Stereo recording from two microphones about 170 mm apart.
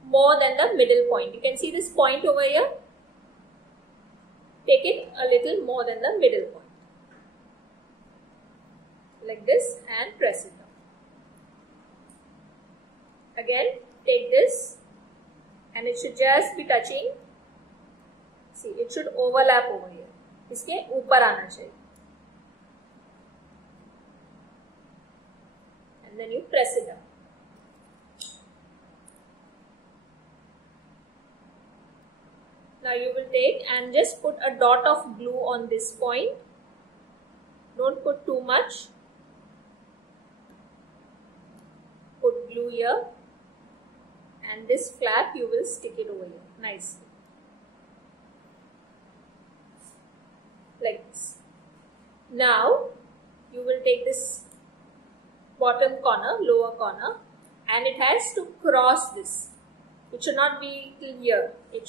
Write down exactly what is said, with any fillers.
more than the middle point. You can see this point over here. Take it a little more than the middle point. Like this and press it down. Again, take this and it should just be touching. See, it should overlap over here. इसके ऊपर आना चाहिए. And then you press it down. Now you will take and just put a dot of glue on this point. Don't put too much. Put glue here. And this flap you will stick it over here nicely. Like this. Now you will take this bottom corner, lower corner, and it has to cross this. It should not be till here. It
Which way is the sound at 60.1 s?
30° right (ahead or behind).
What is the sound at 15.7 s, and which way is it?
A woman's voice, 20° right (ahead or behind).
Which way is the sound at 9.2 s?
25° right (ahead or behind).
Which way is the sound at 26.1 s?
25° right (ahead or behind).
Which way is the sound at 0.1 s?
30° right (ahead or behind).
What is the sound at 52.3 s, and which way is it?
A woman's voice, 30° right (ahead or behind).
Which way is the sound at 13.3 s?
20° right (ahead or behind).